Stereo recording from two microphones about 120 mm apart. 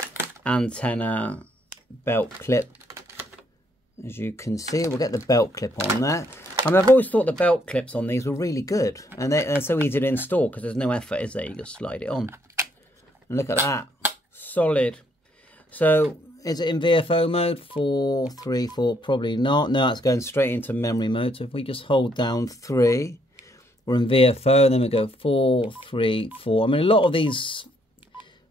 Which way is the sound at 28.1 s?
40° left (ahead or behind).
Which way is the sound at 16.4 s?
35° left (ahead or behind).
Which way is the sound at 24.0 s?
50° left (ahead or behind).